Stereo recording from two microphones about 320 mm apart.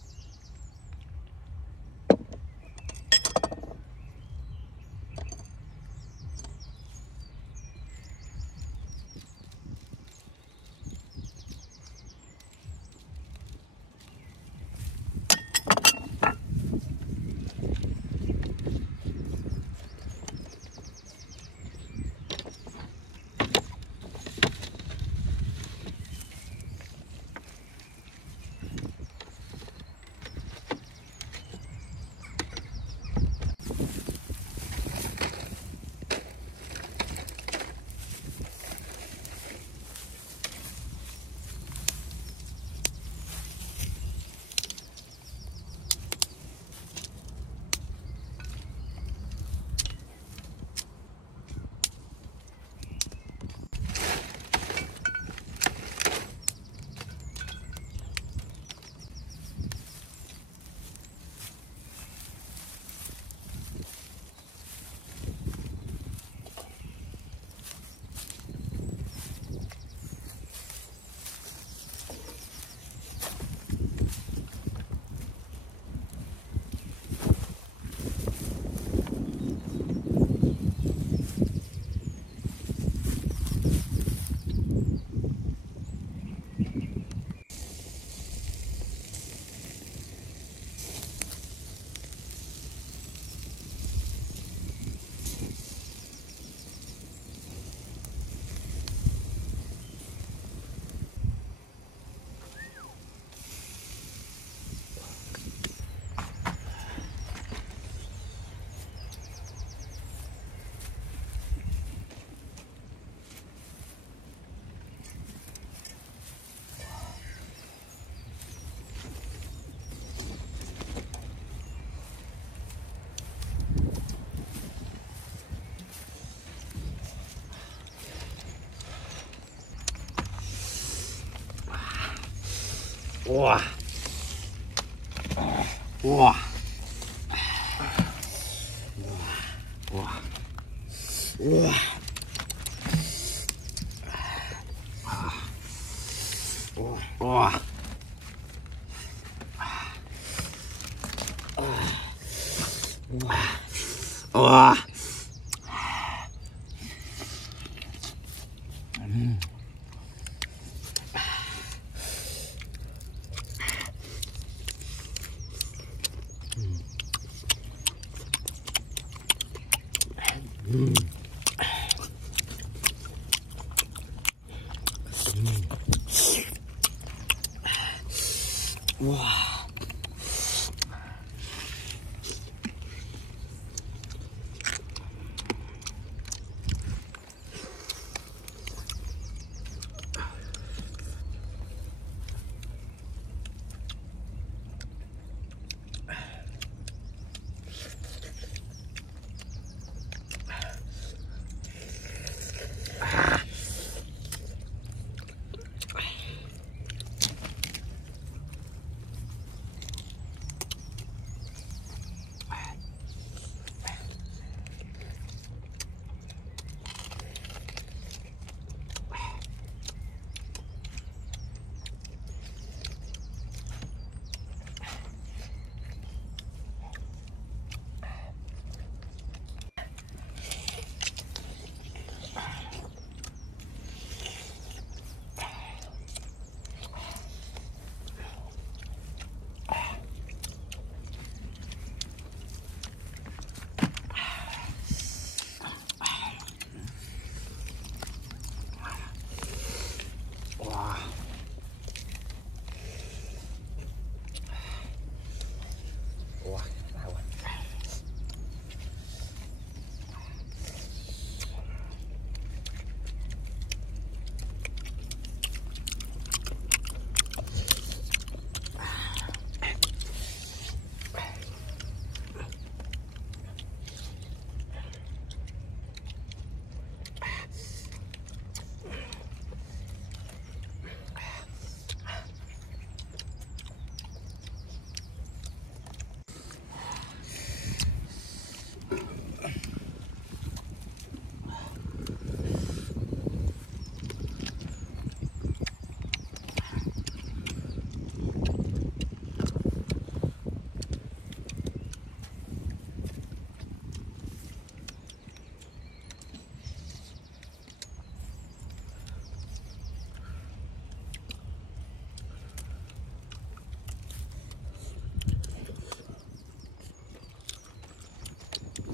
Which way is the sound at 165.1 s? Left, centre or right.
Left.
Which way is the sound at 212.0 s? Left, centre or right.
Centre.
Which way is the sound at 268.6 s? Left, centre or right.
Centre.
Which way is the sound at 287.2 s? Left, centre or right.
Left.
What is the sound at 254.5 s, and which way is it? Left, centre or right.
Boat, centre.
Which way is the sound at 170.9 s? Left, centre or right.
Left.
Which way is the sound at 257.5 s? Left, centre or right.
Centre.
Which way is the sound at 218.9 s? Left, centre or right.
Centre.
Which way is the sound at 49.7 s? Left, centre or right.
Centre.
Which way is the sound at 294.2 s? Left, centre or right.
Centre.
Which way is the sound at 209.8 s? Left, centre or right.
Centre.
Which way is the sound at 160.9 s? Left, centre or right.
Left.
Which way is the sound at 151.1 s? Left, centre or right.
Left.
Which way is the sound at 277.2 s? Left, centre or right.
Centre.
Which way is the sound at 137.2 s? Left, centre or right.
Left.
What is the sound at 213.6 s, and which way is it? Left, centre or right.
Mechanisms, centre.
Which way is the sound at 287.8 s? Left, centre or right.
Right.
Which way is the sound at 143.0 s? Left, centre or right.
Left.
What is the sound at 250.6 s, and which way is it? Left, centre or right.
Music, centre.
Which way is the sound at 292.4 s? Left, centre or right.
Centre.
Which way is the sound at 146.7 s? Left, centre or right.
Left.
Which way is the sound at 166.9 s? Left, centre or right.
Left.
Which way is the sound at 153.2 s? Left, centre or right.
Centre.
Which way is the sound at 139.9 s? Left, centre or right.
Centre.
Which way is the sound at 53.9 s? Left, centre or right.
Right.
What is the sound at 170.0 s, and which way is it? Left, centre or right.
Vehicle, left.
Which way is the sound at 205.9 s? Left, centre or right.
Centre.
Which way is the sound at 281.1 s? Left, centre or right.
Centre.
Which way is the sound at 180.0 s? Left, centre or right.
Centre.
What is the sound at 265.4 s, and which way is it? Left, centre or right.
Biting, left.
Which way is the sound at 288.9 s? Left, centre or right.
Left.